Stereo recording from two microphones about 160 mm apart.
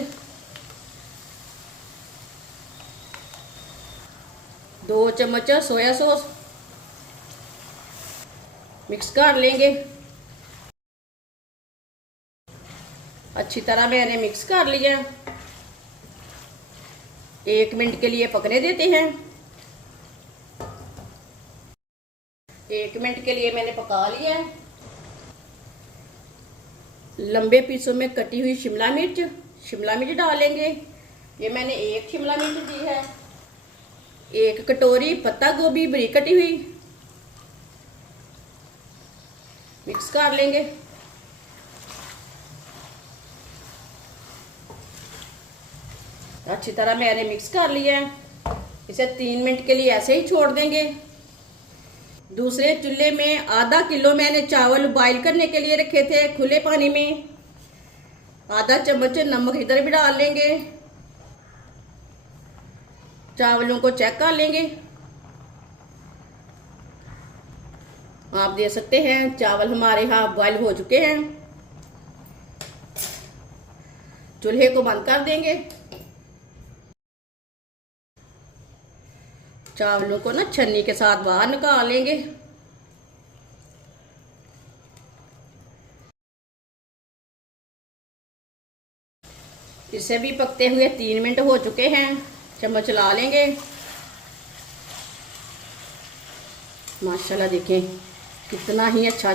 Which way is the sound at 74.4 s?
70° right (ahead or behind).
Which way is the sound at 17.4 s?
70° right (ahead or behind).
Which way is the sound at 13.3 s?
65° right (ahead or behind).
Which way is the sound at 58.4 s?
75° right (ahead or behind).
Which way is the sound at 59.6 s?
70° right (ahead or behind).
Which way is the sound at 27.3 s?
65° right (ahead or behind).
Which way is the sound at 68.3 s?
60° right (ahead or behind).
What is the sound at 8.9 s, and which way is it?
A woman's voice, 70° right (ahead or behind).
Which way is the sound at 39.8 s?
60° right (ahead or behind).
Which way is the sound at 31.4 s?
55° right (ahead or behind).